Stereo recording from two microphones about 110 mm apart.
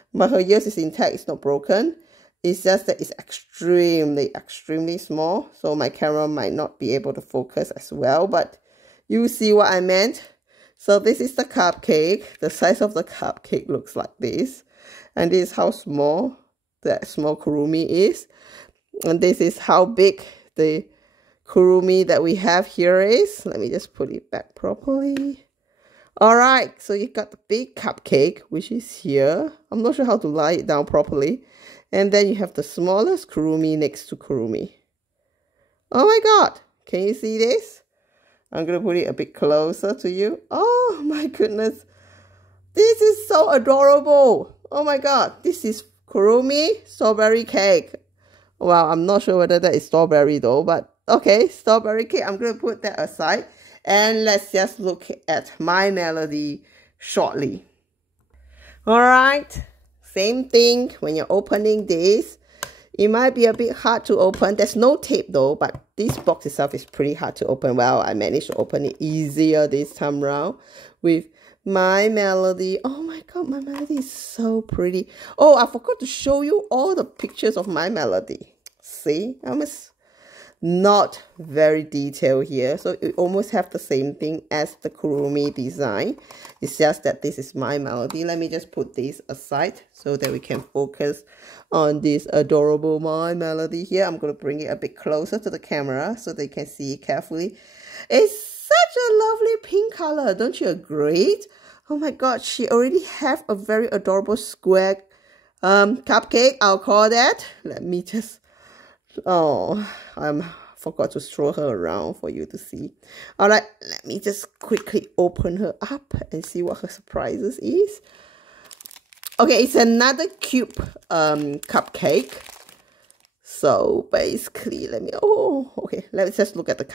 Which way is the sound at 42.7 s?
25° right (ahead or behind).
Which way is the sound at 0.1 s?
30° right (ahead or behind).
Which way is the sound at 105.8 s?
40° right (ahead or behind).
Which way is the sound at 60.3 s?
40° right (ahead or behind).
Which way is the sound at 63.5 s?
35° right (ahead or behind).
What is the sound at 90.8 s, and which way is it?
Speech, 40° right (ahead or behind).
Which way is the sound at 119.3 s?
50° right (ahead or behind).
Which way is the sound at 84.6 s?
30° right (ahead or behind).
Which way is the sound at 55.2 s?
35° right (ahead or behind).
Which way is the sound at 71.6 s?
35° right (ahead or behind).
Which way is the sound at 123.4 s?
45° right (ahead or behind).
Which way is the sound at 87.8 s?
50° right (ahead or behind).